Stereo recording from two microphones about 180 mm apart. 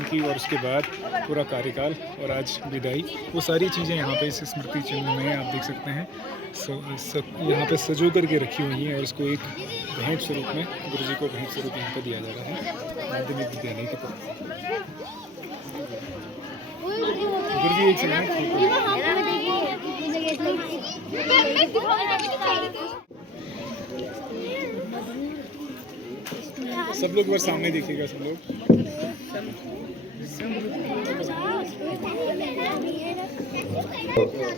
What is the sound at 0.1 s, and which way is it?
Speech, 40° right (ahead or behind).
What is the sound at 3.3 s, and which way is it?
Speech, 25° right (ahead or behind).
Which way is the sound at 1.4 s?
40° right (ahead or behind).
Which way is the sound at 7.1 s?
40° right (ahead or behind).